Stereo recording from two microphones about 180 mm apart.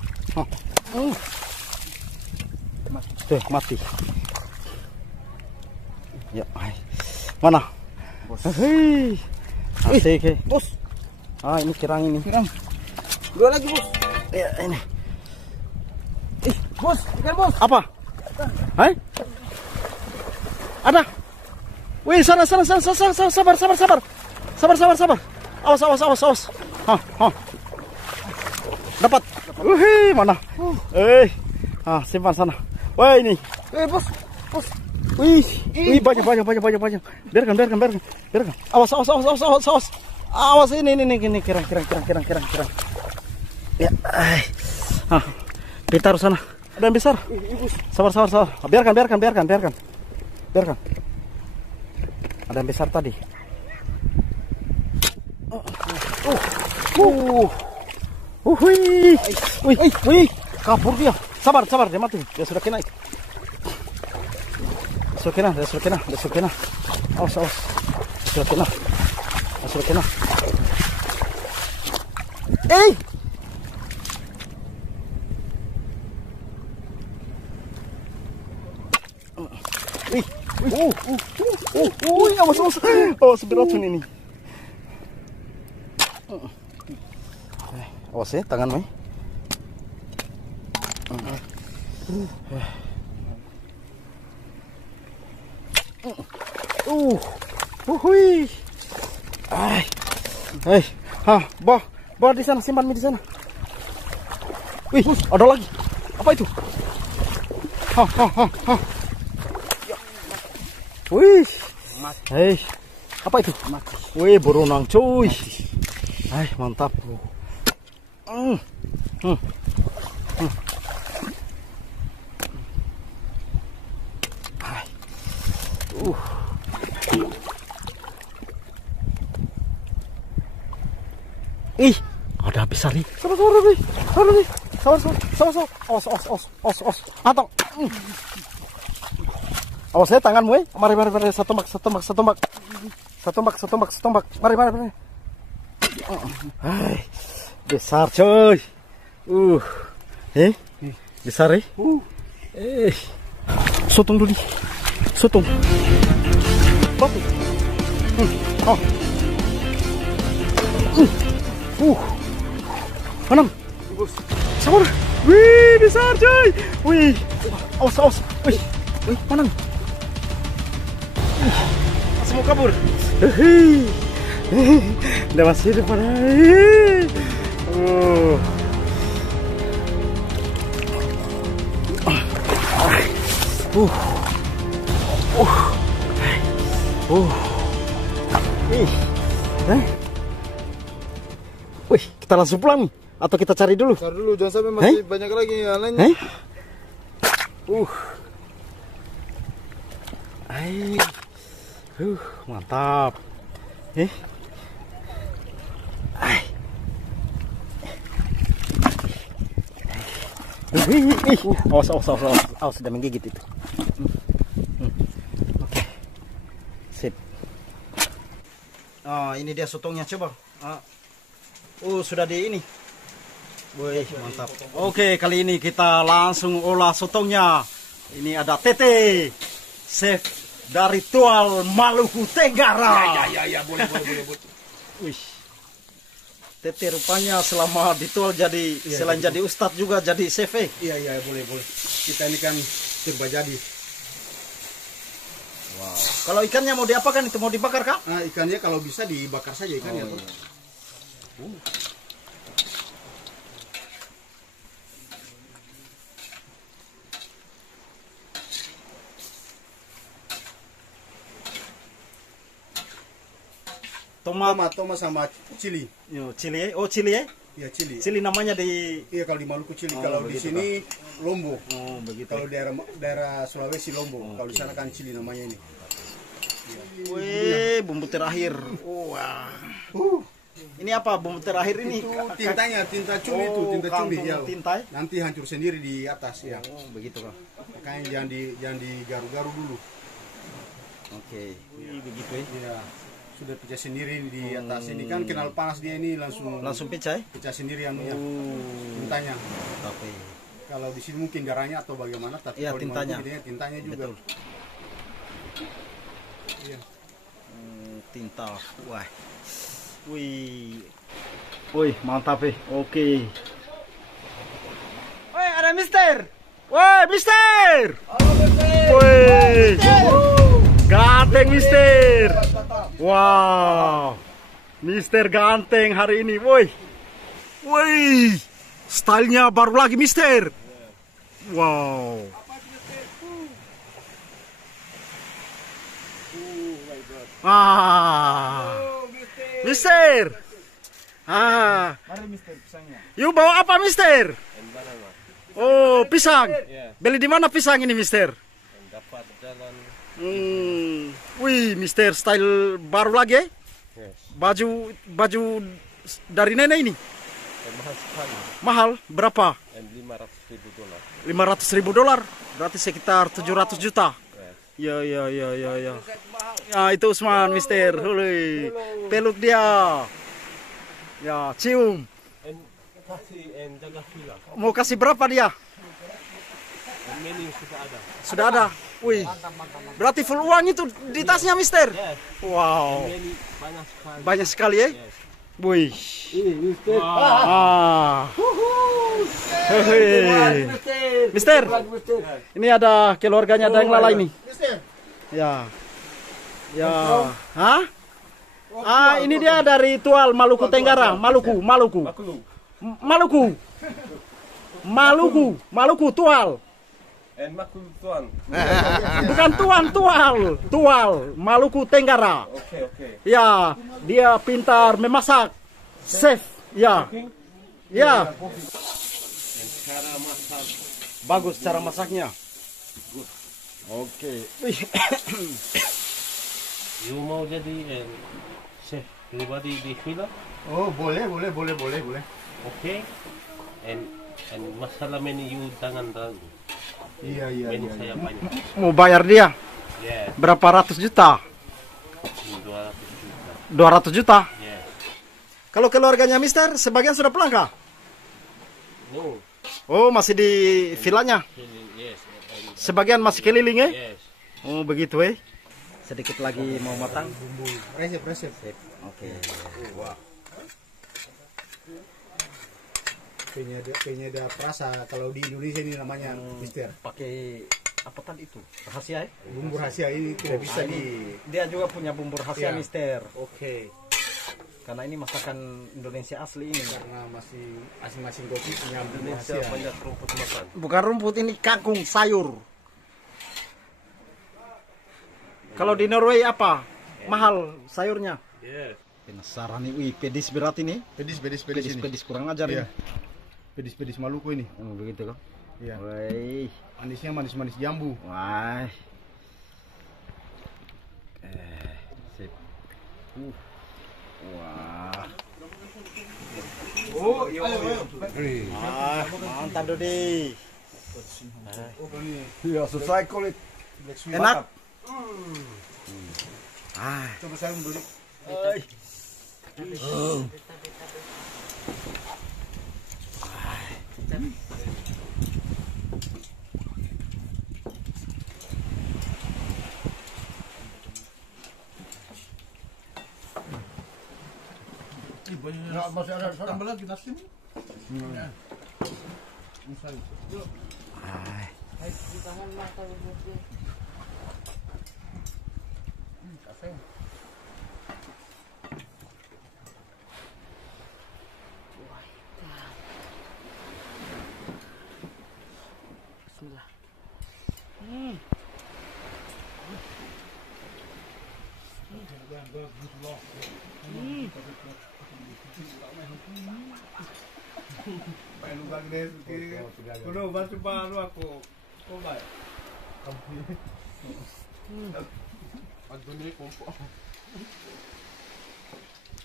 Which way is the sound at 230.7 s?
10° left (ahead or behind).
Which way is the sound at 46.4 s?
Centre (ahead or behind).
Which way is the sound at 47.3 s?
45° right (ahead or behind).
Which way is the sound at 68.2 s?
25° left (ahead or behind).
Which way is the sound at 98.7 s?
20° right (ahead or behind).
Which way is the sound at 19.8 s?
15° left (ahead or behind).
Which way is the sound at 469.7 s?
45° right (ahead or behind).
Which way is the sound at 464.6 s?
60° right (ahead or behind).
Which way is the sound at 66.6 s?
25° left (ahead or behind).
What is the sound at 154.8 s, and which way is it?
Boat, 5° left (ahead or behind).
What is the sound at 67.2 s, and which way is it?
Speech, centre (ahead or behind).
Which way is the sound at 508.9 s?
5° left (ahead or behind).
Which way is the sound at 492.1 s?
5° right (ahead or behind).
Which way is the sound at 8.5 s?
Centre (ahead or behind).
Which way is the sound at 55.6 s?
Centre (ahead or behind).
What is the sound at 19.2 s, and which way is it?
Speech, 5° left (ahead or behind).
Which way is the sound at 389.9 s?
10° left (ahead or behind).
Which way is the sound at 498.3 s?
5° right (ahead or behind).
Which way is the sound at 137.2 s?
5° left (ahead or behind).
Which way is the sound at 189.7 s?
10° left (ahead or behind).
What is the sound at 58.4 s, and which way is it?
Speech, 10° left (ahead or behind).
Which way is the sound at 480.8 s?
20° right (ahead or behind).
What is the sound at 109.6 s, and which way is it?
Bird, 10° left (ahead or behind).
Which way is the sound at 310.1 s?
Centre (ahead or behind).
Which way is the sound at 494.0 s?
40° right (ahead or behind).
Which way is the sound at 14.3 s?
Centre (ahead or behind).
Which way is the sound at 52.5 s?
10° left (ahead or behind).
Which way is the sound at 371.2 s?
5° left (ahead or behind).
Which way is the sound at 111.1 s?
15° left (ahead or behind).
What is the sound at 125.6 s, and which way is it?
Wild animals, centre (ahead or behind).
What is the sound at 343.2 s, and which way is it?
A man's voice, 5° right (ahead or behind).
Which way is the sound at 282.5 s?
60° right (ahead or behind).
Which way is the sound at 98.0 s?
5° left (ahead or behind).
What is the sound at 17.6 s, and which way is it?
Speech, 10° right (ahead or behind).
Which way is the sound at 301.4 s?
60° right (ahead or behind).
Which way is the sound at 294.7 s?
65° right (ahead or behind).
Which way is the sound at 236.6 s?
5° left (ahead or behind).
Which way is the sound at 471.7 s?
5° left (ahead or behind).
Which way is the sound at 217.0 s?
5° left (ahead or behind).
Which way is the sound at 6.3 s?
5° left (ahead or behind).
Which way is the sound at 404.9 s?
5° left (ahead or behind).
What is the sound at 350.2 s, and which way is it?
Speech, centre (ahead or behind).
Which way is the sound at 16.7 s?
20° left (ahead or behind).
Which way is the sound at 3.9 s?
20° right (ahead or behind).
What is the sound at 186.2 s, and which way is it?
Music, centre (ahead or behind).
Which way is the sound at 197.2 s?
5° left (ahead or behind).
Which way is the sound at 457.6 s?
60° right (ahead or behind).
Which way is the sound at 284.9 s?
65° right (ahead or behind).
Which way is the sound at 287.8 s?
70° right (ahead or behind).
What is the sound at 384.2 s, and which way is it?
Speech, centre (ahead or behind).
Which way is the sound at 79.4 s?
5° right (ahead or behind).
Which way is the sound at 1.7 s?
25° left (ahead or behind).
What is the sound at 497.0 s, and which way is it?
Speech, 45° right (ahead or behind).